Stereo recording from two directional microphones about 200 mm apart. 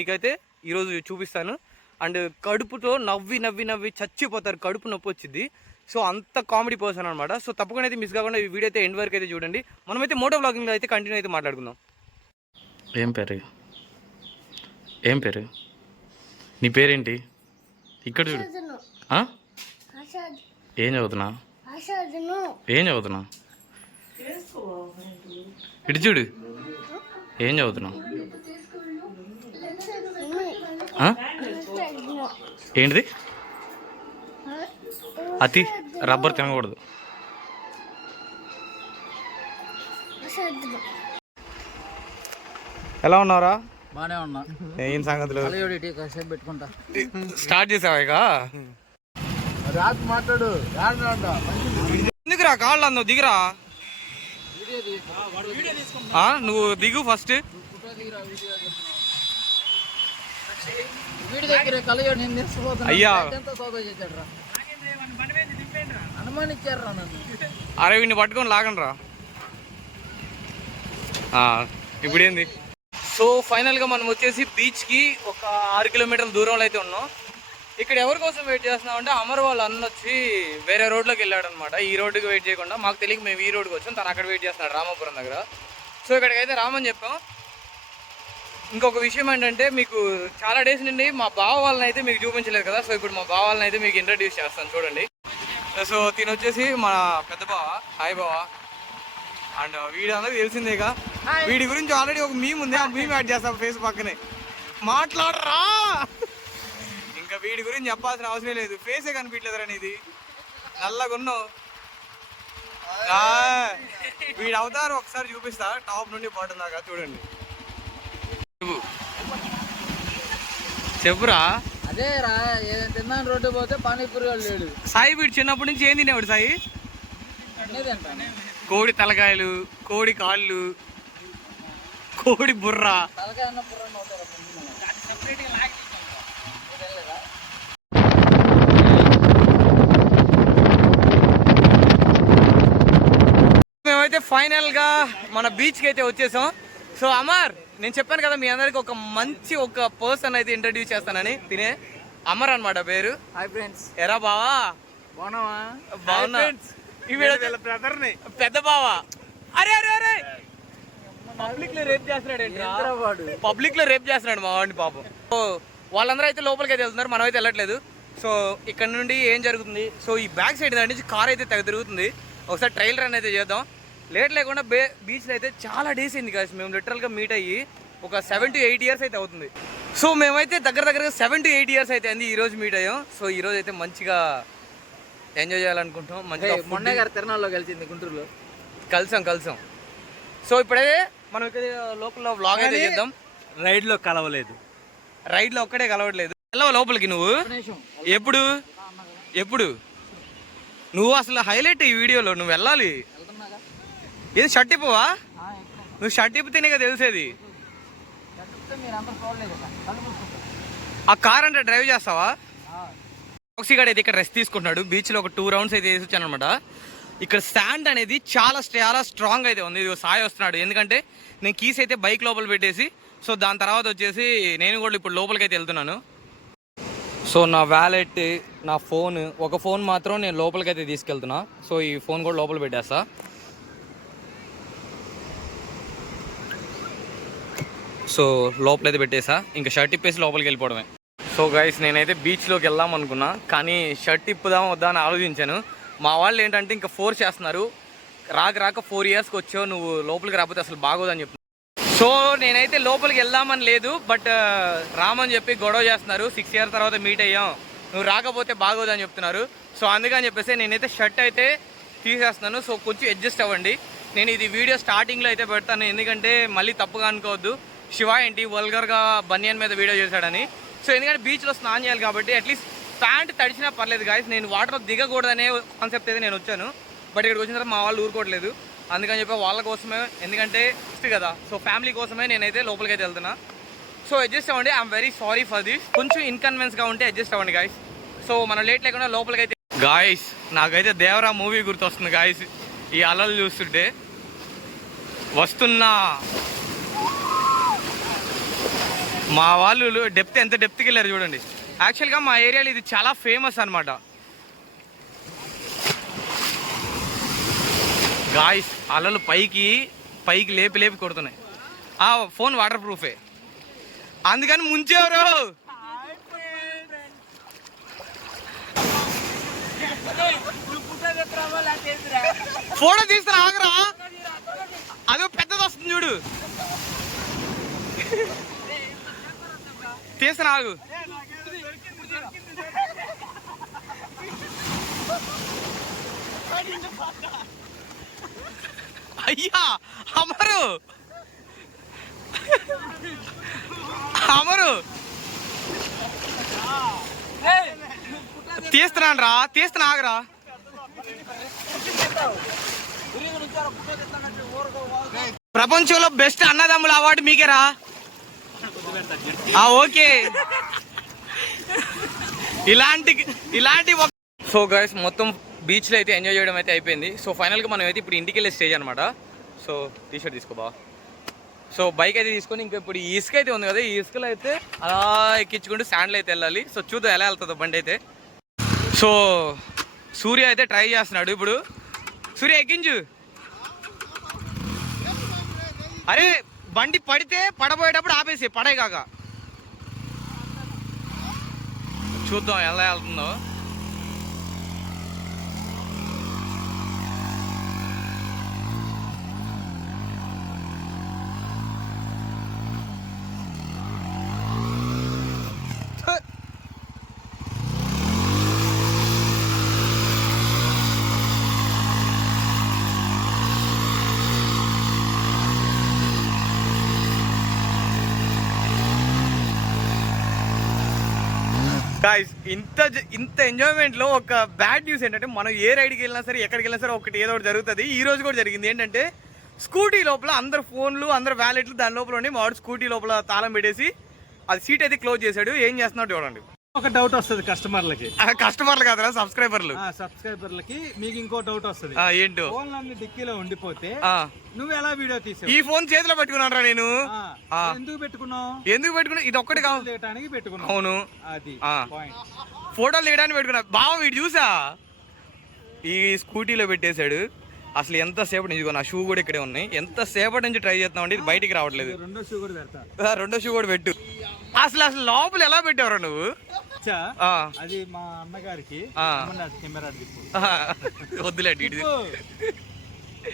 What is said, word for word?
మీకైతే ఈరోజు చూపిస్తాను. అండ్ కడుపుతో నవ్వి నవ్వి నవ్వి చచ్చిపోతారు, కడుపు నొప్పి వచ్చింది. సో అంత కామెడీ పర్సన్ అనమాట. సో తప్పకుండా అయితే మిస్ కాకుండా ఈ వీడియో అయితే ఎండ్ వరకు అయితే చూడండి. మనమైతే మోటో బ్లాగింగ్లో అయితే కంటిన్యూ అయితే మాట్లాడుకుందాం. ఏం పేరు ఏం పేరు నీ పేరేంటి? ఇక్కడ చూడు. ఏం చదువుతున్నా ఏం చదువుతున్నా ఇటు చూడు. ఏం చదువుతున్నావు? ఏంటిది? అతి రబ్బర్ తినకూడదు. ఎలా ఉన్నారా? బాగానే ఉన్నా. ఏం సంగతులు? స్టార్ట్ చేసావా ఇక? రాత్రి మాట్లాడు. ఎందుకురా కాళ్ళు అందవు? దిగిరా. నువ్వు దిగు ఫస్ట్. అయ్యా అరే వీడిని పట్టుకొని లాగండి రా. ఇప్పుడేంది? సో ఫైనల్గా మనం వచ్చేసి బీచ్కి ఒక ఆరు కిలోమీటర్ల దూరంలో అయితే ఉన్నాం. ఇక్కడ ఎవరి కోసం వెయిట్ చేస్తున్నాం అంటే అమర్ వాళ్ళ అన్న వచ్చి వేరే రోడ్లోకి వెళ్ళాడు అనమాట. ఈ రోడ్డుకి వెయిట్ చేయకుండా మాకు తెలియక మేము ఈ రోడ్డుకి వచ్చాం, తను అక్కడ వెయిట్ చేస్తున్నాడు రామాపురం దగ్గర. సో ఇక్కడికైతే రామని చెప్పాం. ఇంకొక విషయం ఏంటంటే మీకు చాలా డేస్ నుండి మా బావ వాళ్ళని అయితే మీకు చూపించలేదు కదా. సో ఇప్పుడు మా బావ వాళ్ళని అయితే మీకు ఇంట్రడ్యూస్ చేస్తాను చూడండి. సో తిని వచ్చేసి మన పెద్ద బావ. హాయ్ బావ. అండ్ వీడి అందరికి తెలిసిందేగా, వీడి గురించి ఆల్రెడీ ఒక మీమ్ ఉంది, ఆ మీమ్ యాడ్ చేస్తాం ఫేస్ పక్కనే. మాట్లాడరా, ఇంకా వీడి గురించి చెప్పాల్సిన అవసరం లేదు. ఫేసే కనిపించలేదురా నీది, నల్లగా ఉన్నావు. వీడి అవతారం ఒకసారి చూపిస్తా టాప్ నుండి బాటం దాకా చూడండి. చెప్పురా. అదే రా, తిన్నాను రోడ్డు పోతే పానీపూరి లేడు. సాయి వీడు చిన్నప్పటి నుంచి ఏం తినేవాడు సాయి? కోడి తలకాయలు, కోడి కాళ్ళు, కోడి బుర్ర. మేమైతే ఫైనల్ గా మన బీచ్ కి అయితే వచ్చేసాం. సో అమర్, నేను చెప్పాను కదా మీ అందరికి ఒక మంచి ఒక పర్సన్ అయితే ఇంట్రడ్యూస్ చేస్తానని. తినే అమర్ అనమాట పేరు. Hi friends. ఎరా బావా? బాగున్నావా? బాగున్నా. పెద్ద బావా. అరే అరే అరే పబ్లిక్ లో రేప్ చేస్తున్నాడు. పబ్లిక్ లో రేప్ చేస్తున్నాడు మా వాడిని పాపం. సో వాళ్ళందరూ అయితే లోపలికి అయితే వెళ్తున్నారు, మనం అయితే వెళ్ళట్లేదు. సో ఇక్కడ నుండి ఏం జరుగుతుంది? సో ఈ బ్యాక్ సైడ్ దాని నుంచి కార్ అయితే తెగ తిరుగుతుంది. ఒకసారి ట్రైల్ రన్ అయితే చేద్దాం. లేట్ లేకుండా బే బీచ్లో అయితే చాలా డేస్ అయింది కదా మేము లిటరల్గా మీట్ అయ్యి. ఒక సెవెన్ టు ఎయిట్ ఇయర్స్ అయితే అవుతుంది. సో మేమైతే దగ్గర దగ్గరగా సెవెన్ టు ఎయిట్ ఇయర్స్ అయితే అంది ఈరోజు మీట్ అయ్యాం. సో ఈరోజు అయితే మంచిగా ఎంజాయ్ చేయాలనుకుంటాం. మంచిగా మొన్న గారు తిరునాళ్ళలో కలిసింది గుంటూరులో. కలిసాం కలిసాం సో ఇప్పుడైతే మనం ఇక్కడ లోపల వ్లాగ్ అయితే చేద్దాం. రైడ్లో కలవలేదు, రైడ్లో ఒక్కడే కలవట్లేదు. వెళ్ళవా లోపలికి నువ్వు? ఎప్పుడు ఎప్పుడు నువ్వు అసలు హైలైట్ ఈ వీడియోలో. నువ్వు వెళ్ళాలి. ఏది షర్ట్ ఇప్పవా? నువ్వు షర్ట్ ఇప్పితేనే కదా తెలిసేది. ఆ కార్ అంటే డ్రైవ్ చేస్తావా? బాక్సీగాడు అయితే ఇక్కడ రెస్ట్ తీసుకుంటున్నాడు. బీచ్లో ఒక టూ రౌండ్స్ అయితే వేసి వచ్చాను అనమాట. ఇక్కడ శాండ్ అనేది చాలా చాలా స్ట్రాంగ్ అయితే ఉంది. ఇది సాయి వస్తున్నాడు, ఎందుకంటే నేను కీస్ అయితే బైక్ లోపల పెట్టేసి సో దాని తర్వాత వచ్చేసి నేను కూడా ఇప్పుడు లోపలికి అయితే వెళ్తున్నాను. సో నా వ్యాలెట్, నా ఫోన్, ఒక ఫోన్ మాత్రం నేను లోపలికి అయితే తీసుకెళ్తున్నా. సో ఈ ఫోన్ కూడా లోపల పెట్టేస్తా. సో లోపలైతే పెట్టేసా, ఇంకా షర్ట్ ఇప్పేసి లోపలికి వెళ్ళిపోవడమే. సో గైస్ నేనైతే బీచ్లోకి వెళ్దాం అనుకున్నా, కానీ షర్ట్ ఇప్పుదాం వద్దా అని ఆలోచించాను. మా వాళ్ళు ఏంటంటే ఇంకా ఫోర్స్ చేస్తున్నారు, రాక రాక ఫోర్ ఇయర్స్కి వచ్చావు, నువ్వు లోపలికి రాకపోతే అసలు బాగోదని చెప్తున్నాను. సో నేనైతే లోపలికి వెళ్దామని లేదు, బట్ రామని చెప్పి గొడవ చేస్తున్నారు. సిక్స్ ఇయర్స్ తర్వాత మీట్ అయ్యాం, నువ్వు రాకపోతే బాగోదని చెప్తున్నారు. సో అందుకని చెప్పేసి నేనైతే షర్ట్ అయితే తీసేస్తున్నాను. సో కొంచెం అడ్జస్ట్ అవ్వండి. నేను ఇది వీడియో స్టార్టింగ్లో అయితే పెడతాను, ఎందుకంటే మళ్ళీ తప్పుగా అనుకోవద్దు శివ ఏంటి వల్గర్గా బనియన్ మీద వీడియో చేశాడని. సో ఎందుకంటే బీచ్లో స్నానం చేయాలి కాబట్టి అట్లీస్ట్ ప్యాంట్ తడిచినా పర్లేదు గాయస్. నేను వాటర్లో దిగకూడదనే కాన్సెప్ట్ అయితే నేను వచ్చాను, బట్ ఇక్కడికి వచ్చిన తర్వాత మా వాళ్ళు ఊరుకోవట్లేదు. అందుకని చెప్పి వాళ్ళ కోసమే, ఎందుకంటే కదా, సో ఫ్యామిలీ కోసమే నేనైతే లోపలికి అయితే వెళ్తున్నా. సో అడ్జస్ట్ అవ్వండి. I'm very sorry for this. కొంచెం ఇన్కన్వీనియన్స్గా ఉంటే అడ్జస్ట్ అవ్వండి గాయస్. సో మనం లేట్ లేకుండా లోపలికి అయితే గాయస్. నాకైతే దేవరా మూవీ గుర్తొస్తుంది గాయస్ ఈ అలలు చూస్తుంటే. వస్తున్నా మా వాళ్ళు డెప్త్ ఎంత డెప్త్కి వెళ్ళారు చూడండి. యాక్చువల్గా మా ఏరియాలో ఇది చాలా ఫేమస్ అనమాట గాయస్. అలలు పైకి పైకి లేపి లేపి కొడుతున్నాయి. ఆ ఫోన్ వాటర్ ప్రూఫే, అందుకని ముంచేవారు. ఫోటో తీస్తా ఆగరా, అదో పెద్దది వస్తుంది చూడు. తీస్తా ఆగు. అయ్యా అమరు అమరు తీస్తున్నాను రా, తీస్తున్నా ఆగరా. ప్రపంచంలో బెస్ట్ అన్నదమ్ముల అవార్డు మీకేరా. ఓకే, ఇలాంటి ఇలాంటి సో గైస్ మొత్తం బీచ్లో అయితే ఎంజాయ్ చేయడం అయితే అయిపోయింది. సో ఫైనల్గా మనం అయితే ఇప్పుడు ఇంటికి వెళ్ళే స్టేజ్ అనమాట. సో టీ షర్ట్ తీసుకో బా. సో బైక్ అయితే తీసుకొని ఇంకా ఇప్పుడు ఈ ఇసుక అయితే ఉంది కదా, ఈ ఇసుకలో అయితే అలా ఎక్కించుకుంటూ శాండ్లో అయితే వెళ్ళాలి. సో చూద్దాం ఎలా వెళ్తుందో బండి అయితే. సో సూర్య అయితే ట్రై చేస్తున్నాడు ఇప్పుడు. సూర్య ఎక్కించు. అరే బండి పడితే పడబోయేటప్పుడు ఆపేసి పడే కాక. చూద్దాం ఎలా వెళ్తుందో. గాయ్స్ ఇంత ఇంత ఎంజాయ్మెంట్లో ఒక బ్యాడ్ న్యూస్ ఏంటంటే, మనం ఏ రైడ్కి వెళ్ళినా సరే ఎక్కడికి వెళ్ళినా సరే ఒకటి ఏదో ఒకటి జరుగుతుంది. ఈ రోజు కూడా జరిగింది. ఏంటంటే స్కూటీ లోపల అందరు ఫోన్లు అందరు వ్యాలెట్లు దాని లోపల ఉండి వాడు స్కూటీ లోపల తాళం పెట్టేసి అది సీట్ అయితే క్లోజ్ చేశాడు. ఏం చేస్తున్నాడు చూడండి. ఒక డౌట్ వస్తుంది కస్టమర్లకి. కస్టమర్లు కాదురా, సబ్స్క్రైబర్లు. సబ్స్క్రైబర్లకి మీకు ఇంకో డౌట్ వస్తుంది. ఏంటో ఫోన్ అన్ని డిక్కీలో ఉండిపోతే నువ్వు ఎలా వీడియో తీసావు? ఈ ఫోన్ చేతిలో పెట్టుకున్నాను రా నేను. ఎందుకు పెట్టుకున్నావు? ఎందుకు పెట్టుకున్నా? ఇది ఒక్కటి కావాలి పెట్టుకున్నా. అవును, అది ఫోటోలు తీయడానికి పెట్టుకున్నా. బావ వీడు చూసా ఈ స్కూటీలో పెట్టేశాడు. అసలు ఎంతసేపటి నుంచి, నా షూ కూడా ఇక్కడే ఉన్నాయి, ఎంతసేపటి నుంచి ట్రై చేస్తున్నావు, ఇది బయటికి రావట్లేదు. రెండో షూ కూడా పెడతా. రెండో షూ కూడా పెట్టు. అసలు అసలు లోపల ఎలా పెట్టావురా నువ్వు? అది మా అన్నగారికి వద్దులే.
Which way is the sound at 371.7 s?
5° left (ahead or behind).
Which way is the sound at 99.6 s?
5° right (ahead or behind).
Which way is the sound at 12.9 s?
5° left (ahead or behind).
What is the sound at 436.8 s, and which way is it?
Speech, 20° left (ahead or behind).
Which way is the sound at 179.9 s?
Centre (ahead or behind).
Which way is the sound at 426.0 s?
5° left (ahead or behind).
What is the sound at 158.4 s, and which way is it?
Speech, centre (ahead or behind).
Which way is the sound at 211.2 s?
10° left (ahead or behind).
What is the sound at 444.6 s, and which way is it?
A man's voice, 20° left (ahead or behind).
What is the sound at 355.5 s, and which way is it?
Speech, centre (ahead or behind).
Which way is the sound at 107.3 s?
Centre (ahead or behind).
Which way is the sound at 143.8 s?
5° left (ahead or behind).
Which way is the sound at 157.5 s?
15° left (ahead or behind).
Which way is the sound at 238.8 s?
5° left (ahead or behind).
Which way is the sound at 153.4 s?
15° left (ahead or behind).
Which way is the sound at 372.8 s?
Centre (ahead or behind).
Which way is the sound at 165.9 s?
Centre (ahead or behind).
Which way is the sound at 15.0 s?
5° left (ahead or behind).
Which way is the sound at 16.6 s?
5° left (ahead or behind).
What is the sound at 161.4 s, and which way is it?
Speech, 5° left (ahead or behind).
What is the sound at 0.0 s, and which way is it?
Speech, 5° left (ahead or behind).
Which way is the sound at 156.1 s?
5° left (ahead or behind).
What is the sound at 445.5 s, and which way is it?
Speech, 10° left (ahead or behind).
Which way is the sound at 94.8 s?
Centre (ahead or behind).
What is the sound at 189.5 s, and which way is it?
Speech, centre (ahead or behind).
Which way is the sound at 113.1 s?
Centre (ahead or behind).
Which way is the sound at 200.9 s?
5° left (ahead or behind).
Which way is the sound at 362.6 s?
5° left (ahead or behind).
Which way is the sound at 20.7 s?
5° left (ahead or behind).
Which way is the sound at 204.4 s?
15° left (ahead or behind).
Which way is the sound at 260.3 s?
5° left (ahead or behind).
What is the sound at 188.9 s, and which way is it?
Speech, centre (ahead or behind).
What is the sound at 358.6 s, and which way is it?
Vehicle, 20° left (ahead or behind).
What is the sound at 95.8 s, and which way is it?
Speech, centre (ahead or behind).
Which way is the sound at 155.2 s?
15° left (ahead or behind).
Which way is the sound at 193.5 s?
25° left (ahead or behind).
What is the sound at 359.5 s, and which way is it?
Speech, 5° left (ahead or behind).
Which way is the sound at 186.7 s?
15° left (ahead or behind).